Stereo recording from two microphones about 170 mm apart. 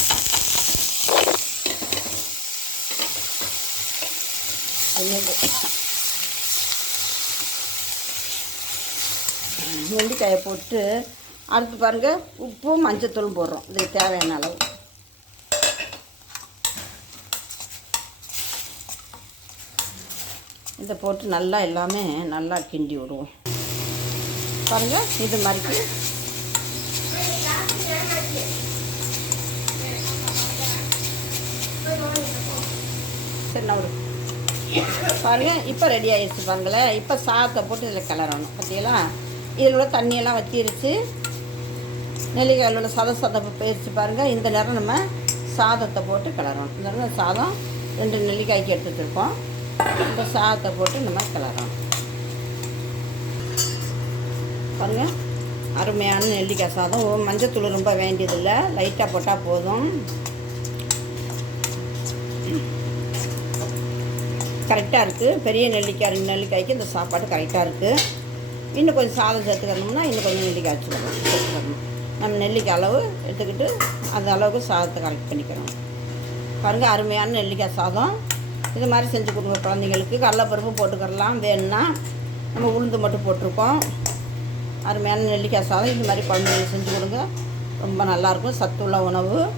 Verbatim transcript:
வெண்டைக்காயை போட்டு அடுத்து பாருங்கள் உப்பும் மஞ்சத்தூளும் போடுறோம். இதுக்கு தேவையான அளவு. இதை போட்டு நல்லா எல்லாமே நல்லா கிண்டி விடுவோம். பாருங்கள் இது மாதிரி சரி நான் விடு பாருங்கள். இப்போ ரெடி ஆகிடுச்சு பாருங்களேன். இப்போ சாதத்தை போட்டு இதில் கிளறணும். பார்த்தீங்களா இதில் உள்ள தண்ணியெல்லாம் வற்றிருச்சு. நெல்லிக்காயில் உள்ள சத சதப்பு போயிடுச்சு பாருங்கள். இந்த நேரம் நம்ம சாதத்தை போட்டு கிளறணும். இந்த நேரம் சாதம் ரெண்டு நெல்லிக்காய்க்கு எடுத்துகிட்டு இருக்கோம். இந்த சாதத்தை போட்டு நம்ம கிளறணும். பாருங்கள் அருமையான நெல்லிக்காய் சாதம். மஞ்சத்தூள் ரொம்ப வேண்டியதில்லை, லைட்டாக போட்டால் போதும். கரெக்டாக இருக்குது. பெரிய நெல்லிக்காய் ரெண்டு நெல்லிக்காய்க்கு இந்த சாப்பாடு கரெக்டாக இருக்குது. இன்னும் கொஞ்சம் சாதம் சேர்த்துக்கணும்னா இன்னும் கொஞ்சம் நெல்லிக்காய் வச்சுக்கணும் சேர்த்துக்கணும். நம்ம நெல்லிக்காய் அளவு எடுத்துக்கிட்டு அந்த அளவுக்கு சாதத்தை கரெக்ட் பண்ணிக்கணும். பாருங்கள் அருமையான நெல்லிக்காய் சாதம். இது மாதிரி செஞ்சு கொடுங்க குழந்தைங்களுக்கு. கடலைப்பருப்பு போட்டுக்கிறலாம், வேணும்னா நம்ம உளுந்து மட்டும் போட்டிருக்கோம். அருமையான நெல்லிக்காய் சாதம் இது மாதிரி குழந்தைங்களுக்கு செஞ்சு கொடுங்க. ரொம்ப நல்லாயிருக்கும், சத்துள்ள உணவு.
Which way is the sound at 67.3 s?
45° right (ahead or behind).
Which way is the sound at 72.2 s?
40° right (ahead or behind).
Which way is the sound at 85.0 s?
40° right (ahead or behind).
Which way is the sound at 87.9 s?
35° right (ahead or behind).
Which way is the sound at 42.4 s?
30° right (ahead or behind).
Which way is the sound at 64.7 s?
45° right (ahead or behind).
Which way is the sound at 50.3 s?
35° right (ahead or behind).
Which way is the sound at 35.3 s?
30° right (ahead or behind).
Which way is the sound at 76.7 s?
40° right (ahead or behind).